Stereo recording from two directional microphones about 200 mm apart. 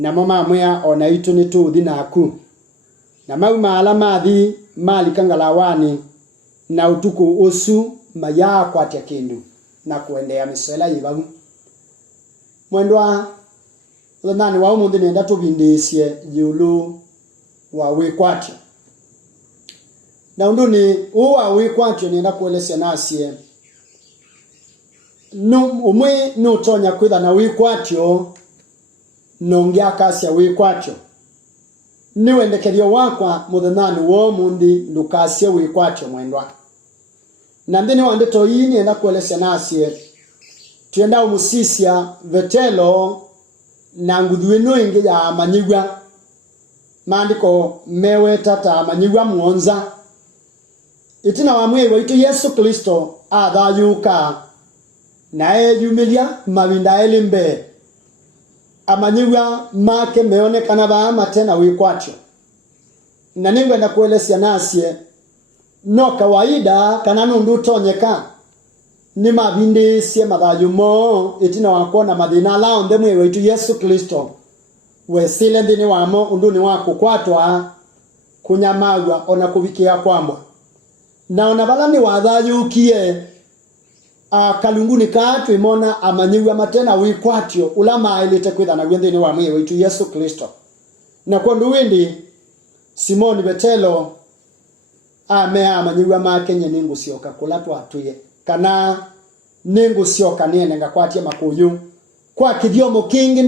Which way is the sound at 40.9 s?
35° right (ahead or behind).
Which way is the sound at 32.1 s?
35° right (ahead or behind).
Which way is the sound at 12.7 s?
35° right (ahead or behind).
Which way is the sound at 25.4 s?
35° right (ahead or behind).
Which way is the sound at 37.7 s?
35° right (ahead or behind).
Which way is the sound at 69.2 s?
35° right (ahead or behind).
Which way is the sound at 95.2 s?
40° right (ahead or behind).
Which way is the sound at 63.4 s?
40° right (ahead or behind).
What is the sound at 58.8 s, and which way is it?
Speech, 35° right (ahead or behind).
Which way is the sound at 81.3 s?
35° right (ahead or behind).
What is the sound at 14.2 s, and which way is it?
Speech, 35° right (ahead or behind).